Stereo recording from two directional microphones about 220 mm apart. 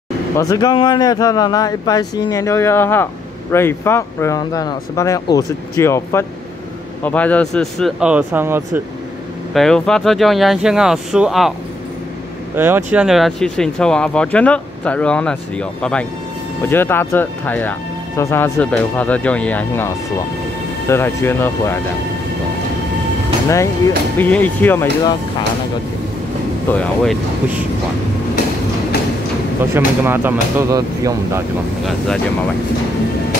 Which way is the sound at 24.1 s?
5° left (ahead or behind).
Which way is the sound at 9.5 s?
Centre (ahead or behind).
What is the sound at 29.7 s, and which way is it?
Speech, 10° right (ahead or behind).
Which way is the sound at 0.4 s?
15° left (ahead or behind).